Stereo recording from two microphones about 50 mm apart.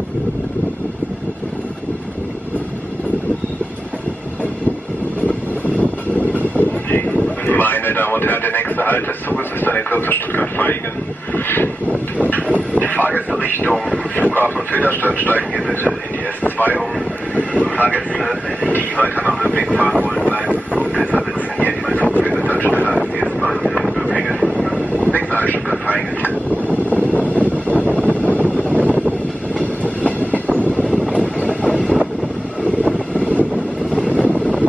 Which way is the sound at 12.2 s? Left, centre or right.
Left.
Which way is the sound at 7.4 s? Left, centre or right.
Left.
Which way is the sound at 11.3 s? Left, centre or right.
Left.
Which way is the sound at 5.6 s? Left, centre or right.
Left.